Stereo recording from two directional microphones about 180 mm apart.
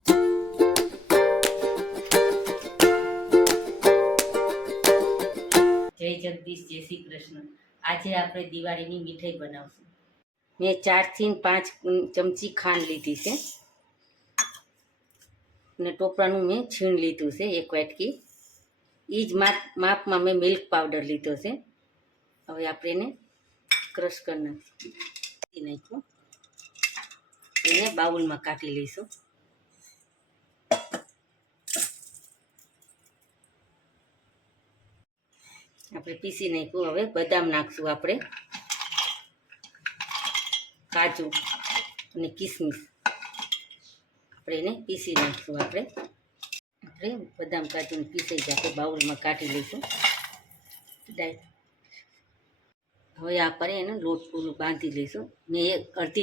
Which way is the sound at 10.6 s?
25° right (ahead or behind).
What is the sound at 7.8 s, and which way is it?
A woman's voice, 10° left (ahead or behind).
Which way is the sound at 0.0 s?
Centre (ahead or behind).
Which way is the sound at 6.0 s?
10° left (ahead or behind).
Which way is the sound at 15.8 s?
20° right (ahead or behind).